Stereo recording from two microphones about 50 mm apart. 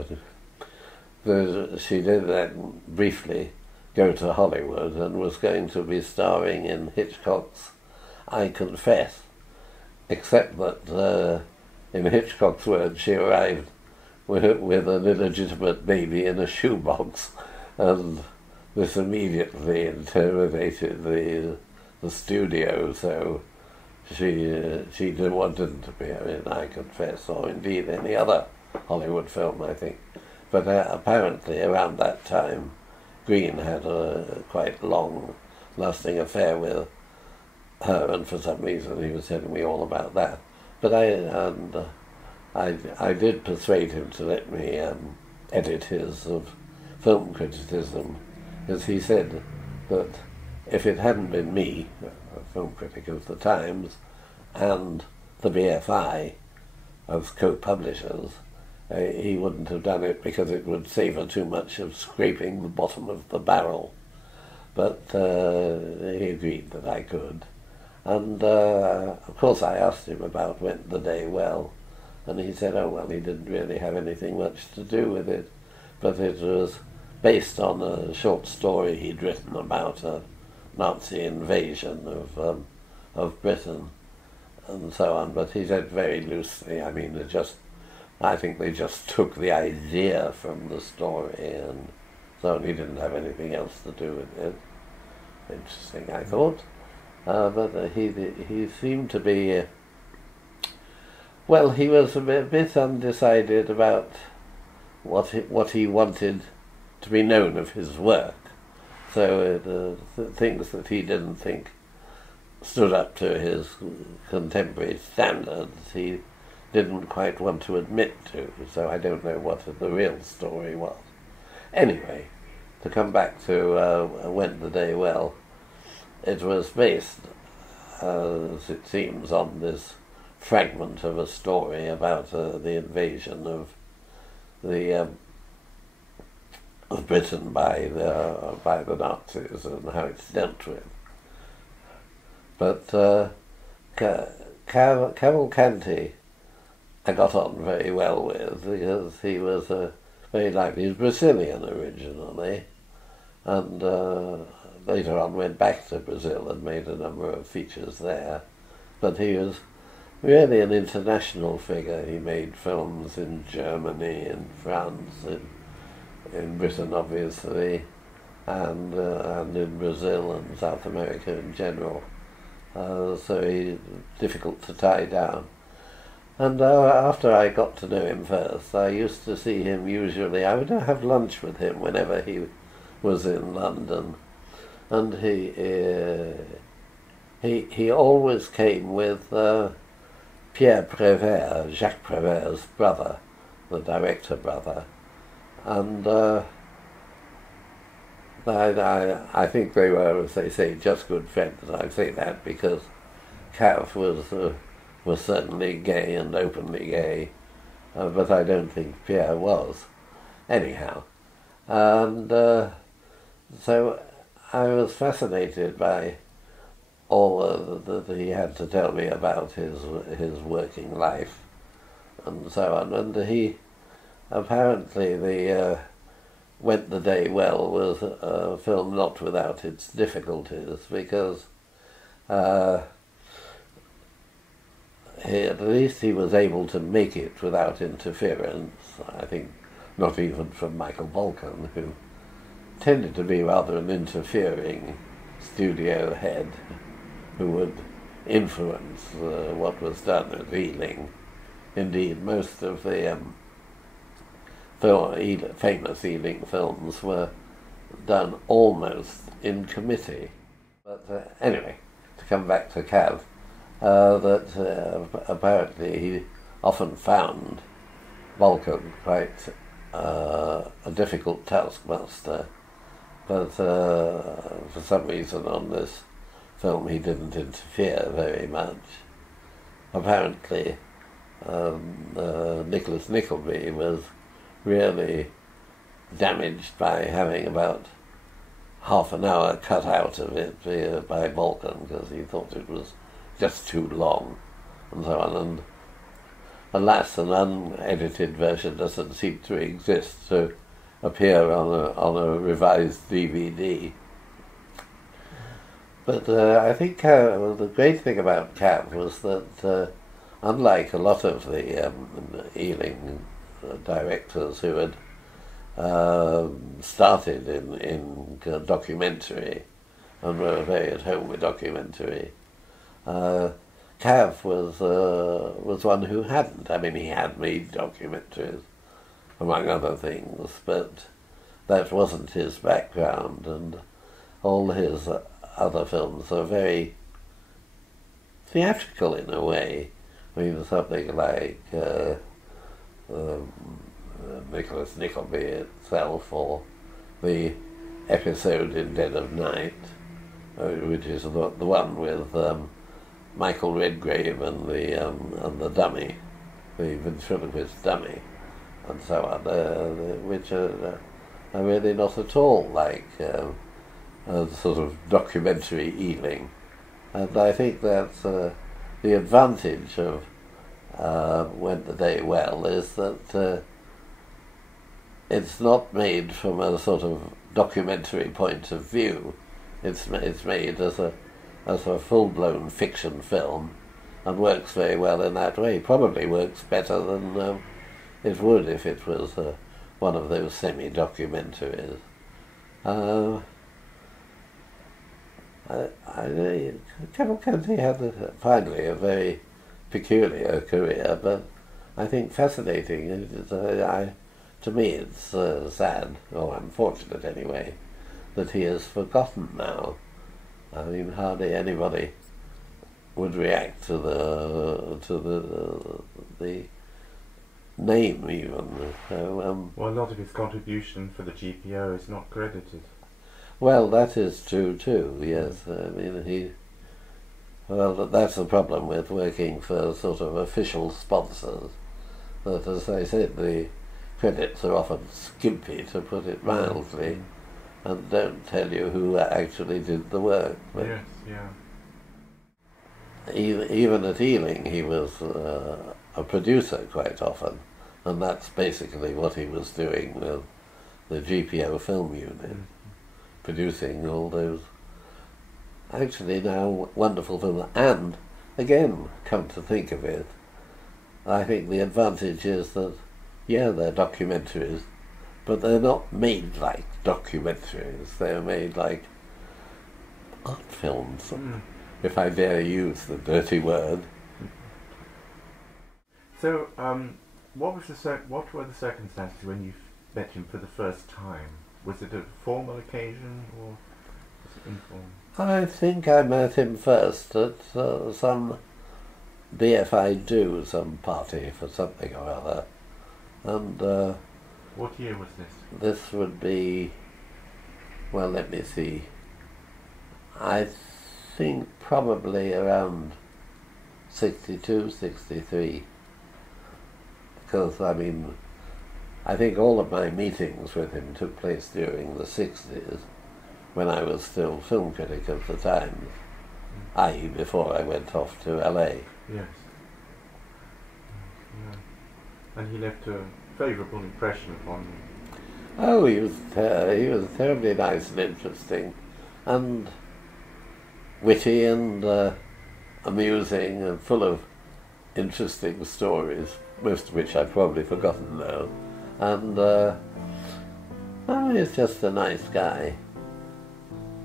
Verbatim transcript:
She did then briefly go to Hollywood and was going to be starring in Hitchcock's I Confess, except that uh, in Hitchcock's words she arrived with, with an illegitimate baby in a shoebox, and this immediately intimidated the, the studio, so she, uh, she didn't want to appear in I Confess, or indeed any other Hollywood film, I think. But uh, apparently around that time, Green had a quite long-lasting affair with her, and for some reason he was telling me all about that. But I and uh, I I did persuade him to let me um, edit his uh, film criticism, because he said that if it hadn't been me, a film critic of the Times, and the B F I as co-publishers, uh, he wouldn't have done it because it would savour too much of scraping the bottom of the barrel. But uh, he agreed that I could. And uh, of course I asked him about Went the Day Well, and he said, oh well, he didn't really have anything much to do with it, but it was based on a short story he'd written about a Nazi invasion of um, of Britain and so on. But he said very loosely, I mean, it just, I think they just took the idea from the story, and so he didn't have anything else to do with it. Interesting, I thought. Uh, but uh, he he seemed to be, uh, well, he was a bit, bit undecided about what he, what he wanted to be known of his work. So uh, the things that he didn't think stood up to his contemporary standards, he didn't quite want to admit to. So I don't know what the real story was. Anyway, to come back to uh, Went the Day Well, it was based, uh, as it seems, on this fragment of a story about uh, the invasion of the um, of Britain by the uh, by the Nazis and how it's dealt with. But uh, Car- Cavalcanti I got on very well with, because he was a very likely, he was Brazilian originally, and uh, later on went back to Brazil and made a number of features there. But he was really an international figure. He made films in Germany, in France, in, in Britain obviously, and uh, and in Brazil and South America in general. Uh, so he's difficult to tie down. And uh, after I got to know him first, I used to see him usually, I would have lunch with him whenever he was in London. And he uh, he he always came with uh, Pierre Prévert, Jacques Prévert's brother, the director brother, and uh, I, I I think they were, as they say, just good friends. I say that because Cav was uh, was certainly gay and openly gay, uh, but I don't think Pierre was, anyhow, and uh, so. I was fascinated by all uh, that he had to tell me about his his working life and so on. And he apparently the uh, Went the Day Well was a film not without its difficulties, because uh, he, at least he was able to make it without interference. I think not even from Michael Balkan, who tended to be rather an interfering studio head who would influence uh, what was done at Ealing. Indeed, most of the um, film, famous Ealing films were done almost in committee. But uh, anyway, to come back to Cav, uh, that uh, apparently he often found Balkan quite uh, a difficult taskmaster. But uh, for some reason on this film he didn't interfere very much. Apparently um, uh, Nicholas Nickleby was really damaged by having about half an hour cut out of it uh, by Balkan, because he thought it was just too long, and so on. And alas, an unedited version doesn't seem to exist to appear on a on a revised D V D. But uh, I think uh, well, the great thing about Kapp was that, uh, unlike a lot of the um, Ealing uh, directors who had uh, started in, in uh, documentary and were very at home with documentary, uh, Cav was uh, was one who hadn't. I mean, he had made documentaries, among other things, but that wasn't his background, and all his uh, other films are very theatrical in a way. I mean, something like uh, um, uh, Nicholas Nickleby itself, or the episode in Dead of Night, uh, which is the, the one with um, Michael Redgrave and the um, and the dummy, the ventriloquist dummy, and so on, uh, which are, are really not at all like uh, a sort of documentary Ealing. And I think that's uh, the advantage of uh, Went the Day Well, is that uh, it's not made from a sort of documentary point of view. It's it's made as a as a full-blown fiction film, and works very well in that way. Probably works better than um, it would if it was uh, one of those semi-documentaries. Uh, I, I, Cavalcanti had a, finally a very peculiar career, but I think fascinating. It, uh, I, to me, it's uh, sad, or unfortunate anyway, that he is forgotten now. I mean, hardly anybody would react to the to the uh, the name even. So, um, well, a lot of his contribution for the G P O is not credited. Well, that is true too. Yes, I mean he. Well, that's the problem with working for sort of official sponsors. That, as I said, the credits are often skimpy, to put it mildly. Mm-hmm. And don't tell you who actually did the work. But yes, yeah. Even, even at Ealing, he was uh, a producer quite often, and that's basically what he was doing with the G P O film unit, mm-hmm. producing all those actually now wonderful films. And again, come to think of it, I think the advantage is that, yeah, they're documentaries, but they're not made like documentaries. They're made like art films, mm. if I dare use the dirty word. So, um, what was the cir- what were the circumstances when you met him for the first time? Was it a formal occasion or was it informal? I think I met him first at uh, some B F I do, some party for something or other, and. Uh, What year was this? This would be, well, let me see. I think probably around sixty-two, sixty-three. Because, I mean, I think all of my meetings with him took place during the sixties, when I was still film critic of the Times, mm. that is before I went off to L A. Yes. Yeah. And he left a favourable impression upon you. Oh, he was ter- he was terribly nice and interesting, and witty and uh, amusing, and full of interesting stories, most of which I've probably forgotten now. And uh, oh, he's just a nice guy.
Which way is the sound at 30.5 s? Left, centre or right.
Centre.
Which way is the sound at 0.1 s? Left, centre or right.
Centre.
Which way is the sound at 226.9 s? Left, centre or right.
Centre.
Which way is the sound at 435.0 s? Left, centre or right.
Right.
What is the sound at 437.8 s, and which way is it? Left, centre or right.
Speech, right.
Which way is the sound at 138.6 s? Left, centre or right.
Centre.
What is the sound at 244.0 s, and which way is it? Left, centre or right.
Speech, right.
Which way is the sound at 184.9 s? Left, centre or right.
Centre.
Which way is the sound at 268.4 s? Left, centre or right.
Centre.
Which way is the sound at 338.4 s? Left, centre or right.
Right.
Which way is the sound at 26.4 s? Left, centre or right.
Centre.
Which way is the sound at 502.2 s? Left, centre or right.
Centre.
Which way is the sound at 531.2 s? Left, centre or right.
Centre.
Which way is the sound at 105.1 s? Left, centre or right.
Centre.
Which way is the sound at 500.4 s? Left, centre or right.
Centre.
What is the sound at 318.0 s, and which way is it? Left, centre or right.
Speech, centre.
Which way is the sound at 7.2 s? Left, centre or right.
Right.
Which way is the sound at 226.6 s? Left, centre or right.
Centre.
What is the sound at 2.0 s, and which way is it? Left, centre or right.
Speech, centre.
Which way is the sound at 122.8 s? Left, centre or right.
Centre.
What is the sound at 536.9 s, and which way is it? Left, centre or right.
Speech, right.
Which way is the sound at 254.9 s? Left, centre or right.
Centre.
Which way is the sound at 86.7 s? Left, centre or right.
Centre.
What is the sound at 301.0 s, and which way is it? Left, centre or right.
Speech, centre.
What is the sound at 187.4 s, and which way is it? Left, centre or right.
Speech, right.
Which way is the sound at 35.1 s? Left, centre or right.
Centre.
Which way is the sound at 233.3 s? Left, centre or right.
Centre.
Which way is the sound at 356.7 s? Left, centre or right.
Centre.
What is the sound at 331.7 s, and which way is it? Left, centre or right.
Speech, right.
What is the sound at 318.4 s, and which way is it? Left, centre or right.
Speech, centre.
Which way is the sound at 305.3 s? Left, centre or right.
Centre.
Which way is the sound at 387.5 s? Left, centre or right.
Centre.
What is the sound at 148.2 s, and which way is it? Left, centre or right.
Speech, right.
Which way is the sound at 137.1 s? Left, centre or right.
Right.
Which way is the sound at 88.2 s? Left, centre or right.
Right.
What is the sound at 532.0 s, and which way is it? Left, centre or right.
Speech, centre.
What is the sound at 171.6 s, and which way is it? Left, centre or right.
Speech, centre.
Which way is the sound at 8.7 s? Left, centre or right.
Right.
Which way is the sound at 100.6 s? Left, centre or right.
Right.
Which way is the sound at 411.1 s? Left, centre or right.
Centre.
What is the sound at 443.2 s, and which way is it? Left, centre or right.
Speech, centre.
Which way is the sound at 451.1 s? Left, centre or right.
Right.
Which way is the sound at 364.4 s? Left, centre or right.
Right.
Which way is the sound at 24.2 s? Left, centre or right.
Centre.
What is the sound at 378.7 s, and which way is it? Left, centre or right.
Speech, centre.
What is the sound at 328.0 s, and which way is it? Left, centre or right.
Speech, centre.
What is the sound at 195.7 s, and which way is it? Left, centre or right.
Speech, right.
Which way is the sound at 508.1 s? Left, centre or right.
Centre.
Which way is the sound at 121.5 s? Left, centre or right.
Centre.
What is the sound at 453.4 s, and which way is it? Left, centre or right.
Speech, centre.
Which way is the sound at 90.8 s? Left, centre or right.
Centre.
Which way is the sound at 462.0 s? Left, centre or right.
Right.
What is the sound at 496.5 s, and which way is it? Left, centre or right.
Speech, centre.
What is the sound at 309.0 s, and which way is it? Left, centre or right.
Speech, centre.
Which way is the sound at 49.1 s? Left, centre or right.
Centre.